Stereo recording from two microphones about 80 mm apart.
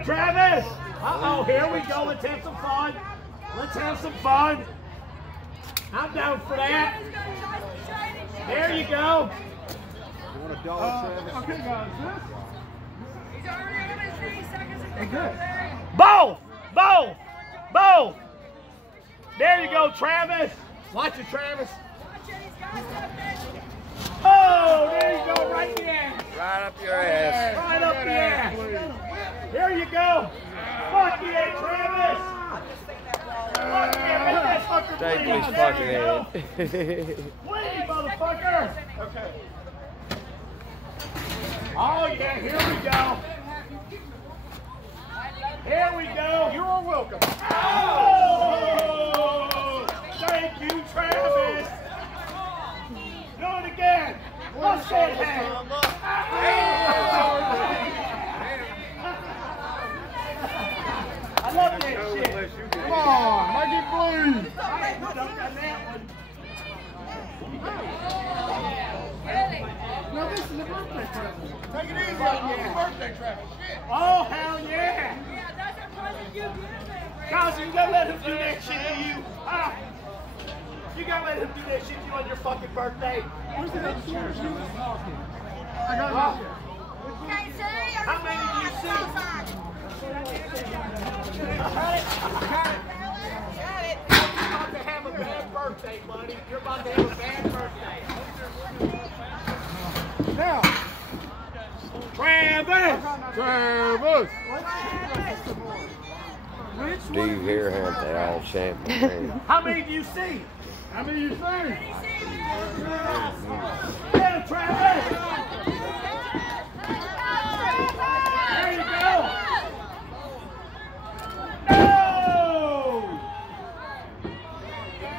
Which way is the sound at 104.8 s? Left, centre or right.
Right.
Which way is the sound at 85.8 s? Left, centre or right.
Centre.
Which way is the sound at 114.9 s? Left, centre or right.
Centre.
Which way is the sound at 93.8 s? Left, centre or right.
Centre.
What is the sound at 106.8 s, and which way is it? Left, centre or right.
Speech, right.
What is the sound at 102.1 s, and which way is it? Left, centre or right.
A man's voice, centre.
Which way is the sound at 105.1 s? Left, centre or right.
Centre.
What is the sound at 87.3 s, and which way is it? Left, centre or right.
A child's voice, centre.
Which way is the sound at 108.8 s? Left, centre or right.
Centre.